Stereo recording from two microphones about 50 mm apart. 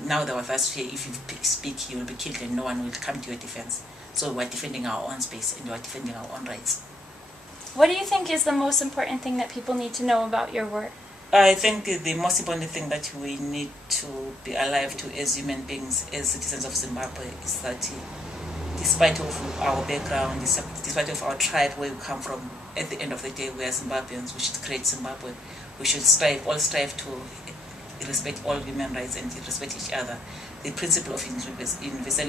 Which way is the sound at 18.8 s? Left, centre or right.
Centre.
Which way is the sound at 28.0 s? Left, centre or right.
Centre.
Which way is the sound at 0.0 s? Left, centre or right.
Centre.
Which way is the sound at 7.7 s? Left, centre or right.
Centre.